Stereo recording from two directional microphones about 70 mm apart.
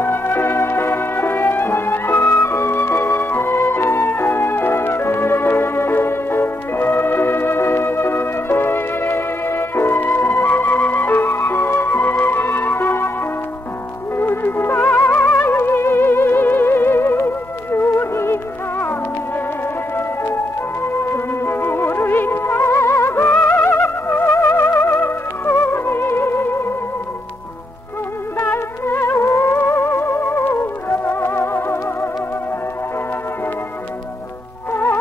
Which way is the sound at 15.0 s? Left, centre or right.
Left.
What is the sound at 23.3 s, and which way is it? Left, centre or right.
Music, left.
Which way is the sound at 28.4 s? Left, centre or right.
Left.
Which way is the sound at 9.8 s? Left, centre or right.
Left.